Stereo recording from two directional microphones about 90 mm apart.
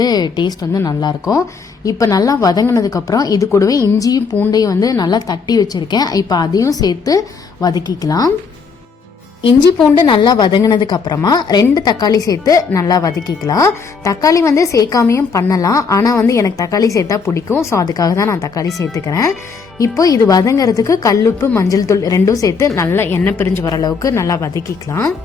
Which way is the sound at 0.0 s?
50° left (ahead or behind).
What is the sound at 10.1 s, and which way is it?
A woman's voice, 55° left (ahead or behind).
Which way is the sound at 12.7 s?
40° left (ahead or behind).